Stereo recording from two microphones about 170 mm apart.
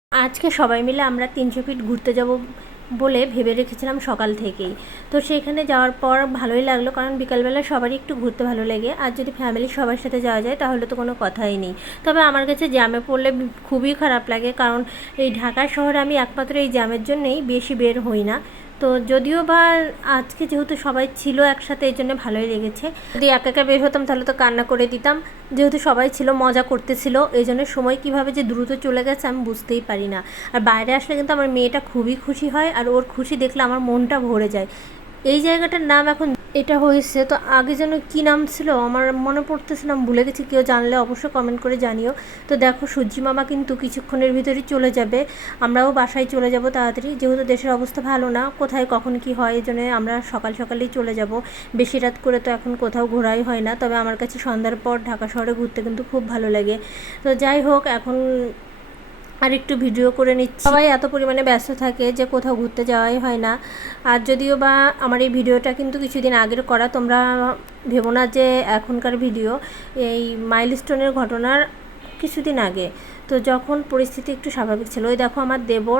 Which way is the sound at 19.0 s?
10° right (ahead or behind).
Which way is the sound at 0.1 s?
30° right (ahead or behind).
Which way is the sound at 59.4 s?
15° right (ahead or behind).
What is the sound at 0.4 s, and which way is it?
A woman's voice, 15° right (ahead or behind).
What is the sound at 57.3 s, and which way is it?
A woman's voice, 20° right (ahead or behind).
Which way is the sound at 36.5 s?
30° right (ahead or behind).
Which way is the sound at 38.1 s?
20° right (ahead or behind).